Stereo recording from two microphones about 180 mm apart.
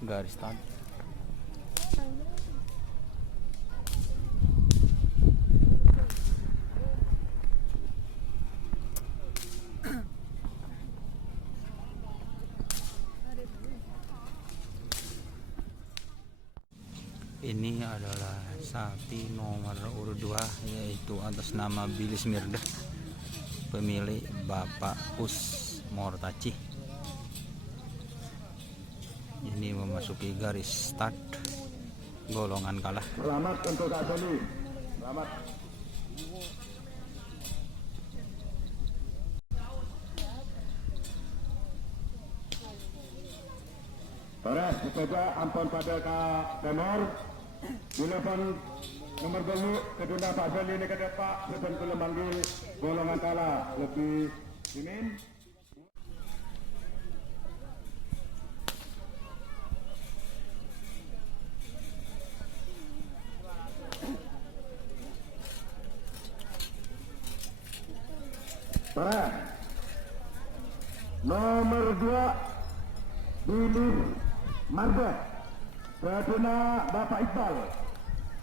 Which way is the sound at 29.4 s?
5° left (ahead or behind).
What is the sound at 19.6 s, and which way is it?
Speech, centre (ahead or behind).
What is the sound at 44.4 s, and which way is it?
A man's voice, 30° right (ahead or behind).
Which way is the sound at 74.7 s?
25° right (ahead or behind).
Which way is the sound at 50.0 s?
45° right (ahead or behind).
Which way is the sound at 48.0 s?
35° right (ahead or behind).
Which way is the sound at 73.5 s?
30° right (ahead or behind).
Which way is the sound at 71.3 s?
30° right (ahead or behind).